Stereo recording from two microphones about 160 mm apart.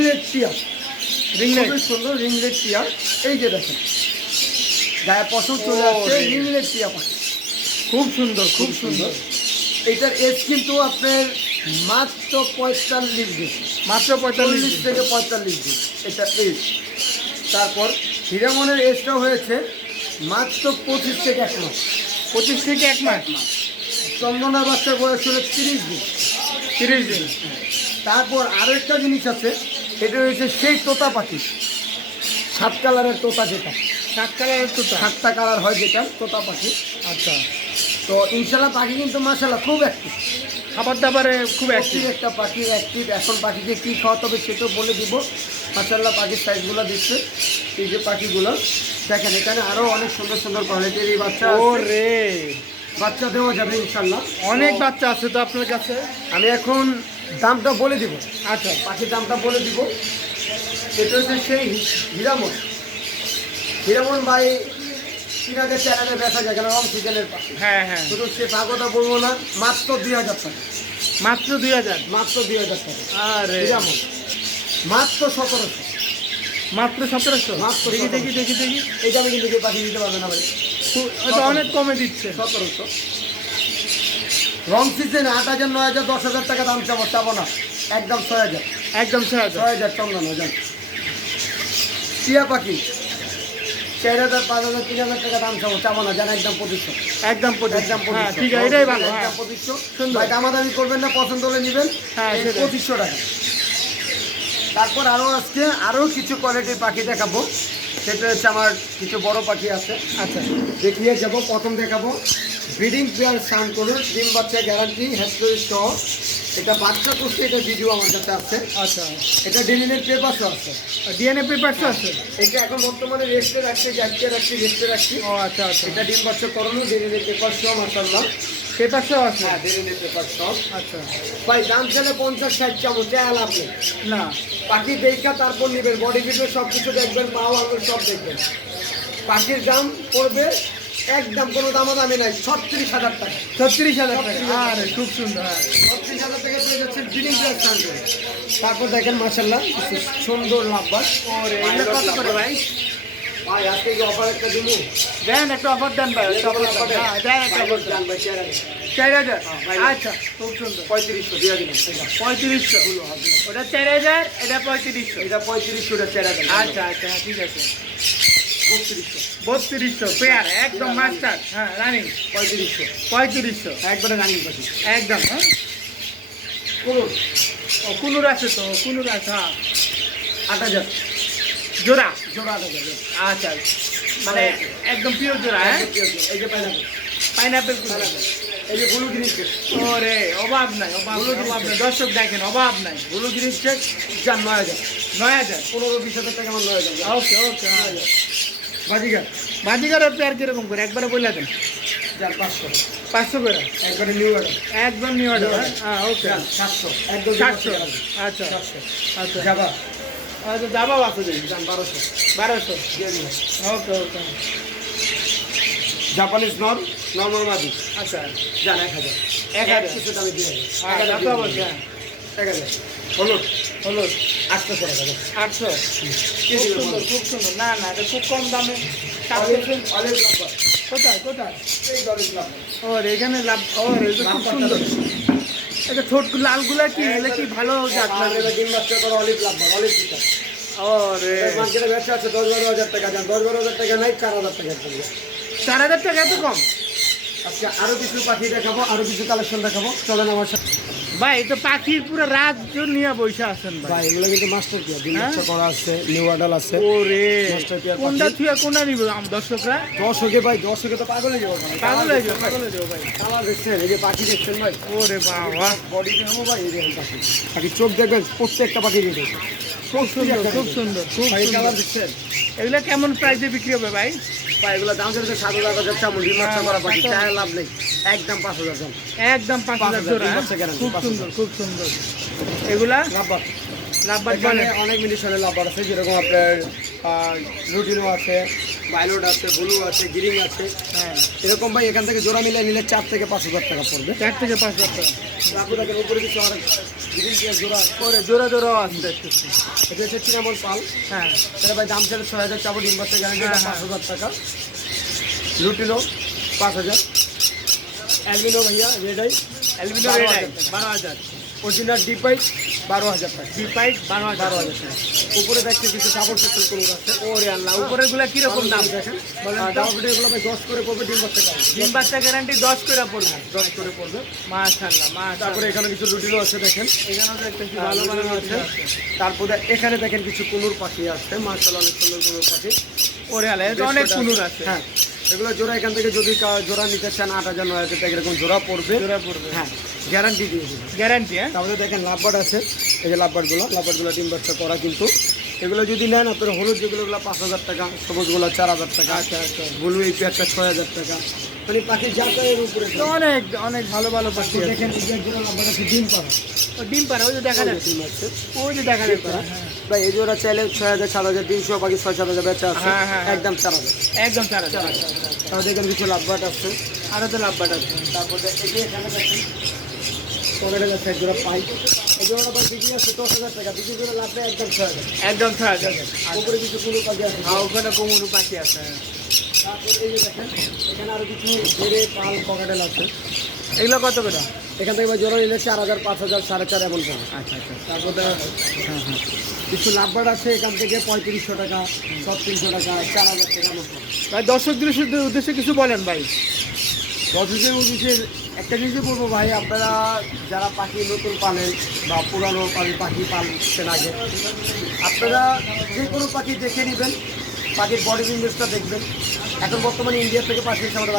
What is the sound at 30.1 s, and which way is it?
Speech, 5° left (ahead or behind).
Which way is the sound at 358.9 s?
10° right (ahead or behind).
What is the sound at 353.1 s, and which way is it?
Speech, 10° left (ahead or behind).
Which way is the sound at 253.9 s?
55° left (ahead or behind).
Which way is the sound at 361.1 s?
10° left (ahead or behind).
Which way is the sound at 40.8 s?
5° left (ahead or behind).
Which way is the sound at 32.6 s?
25° left (ahead or behind).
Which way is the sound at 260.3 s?
40° left (ahead or behind).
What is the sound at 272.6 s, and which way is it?
Speech, centre (ahead or behind).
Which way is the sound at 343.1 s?
60° left (ahead or behind).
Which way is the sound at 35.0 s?
25° left (ahead or behind).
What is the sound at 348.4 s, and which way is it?
Speech, 25° left (ahead or behind).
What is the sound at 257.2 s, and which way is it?
Speech, 10° left (ahead or behind).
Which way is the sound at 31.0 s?
20° left (ahead or behind).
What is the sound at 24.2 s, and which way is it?
Speech, 20° left (ahead or behind).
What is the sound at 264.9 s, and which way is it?
Speech, 10° left (ahead or behind).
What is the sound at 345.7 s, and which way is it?
Speech, 35° left (ahead or behind).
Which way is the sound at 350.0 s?
25° left (ahead or behind).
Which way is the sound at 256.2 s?
55° left (ahead or behind).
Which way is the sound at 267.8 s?
50° left (ahead or behind).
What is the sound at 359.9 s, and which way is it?
Speech, 25° left (ahead or behind).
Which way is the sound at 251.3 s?
5° left (ahead or behind).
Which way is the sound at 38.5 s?
35° left (ahead or behind).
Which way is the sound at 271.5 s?
55° left (ahead or behind).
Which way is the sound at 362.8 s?
10° right (ahead or behind).